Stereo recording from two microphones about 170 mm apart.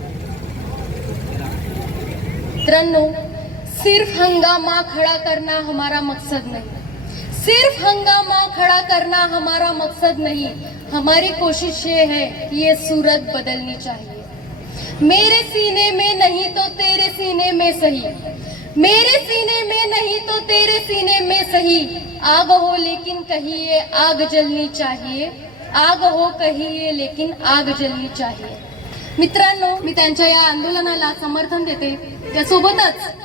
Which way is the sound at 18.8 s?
55° left (ahead or behind).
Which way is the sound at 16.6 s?
55° left (ahead or behind).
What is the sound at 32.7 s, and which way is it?
A woman's voice, 50° left (ahead or behind).